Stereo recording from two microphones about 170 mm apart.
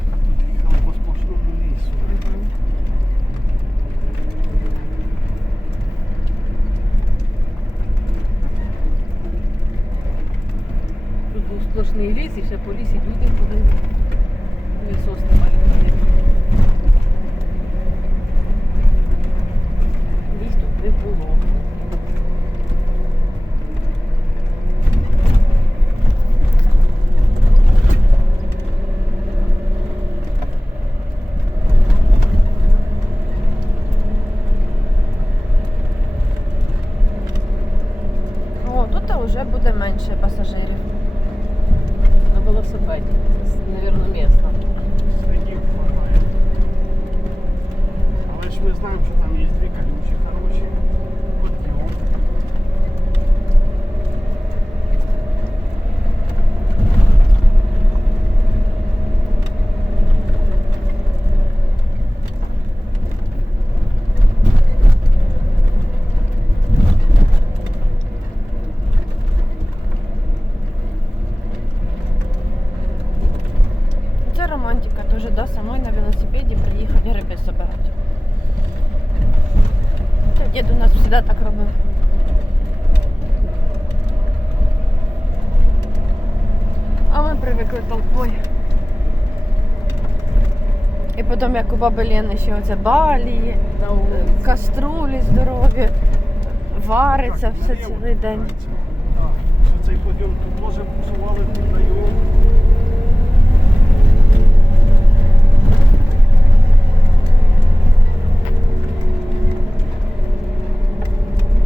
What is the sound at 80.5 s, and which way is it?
Speech, 30° left (ahead or behind).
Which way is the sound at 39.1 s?
25° left (ahead or behind).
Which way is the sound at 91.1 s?
10° right (ahead or behind).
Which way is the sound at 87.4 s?
Centre (ahead or behind).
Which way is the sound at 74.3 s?
25° left (ahead or behind).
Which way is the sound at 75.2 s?
30° left (ahead or behind).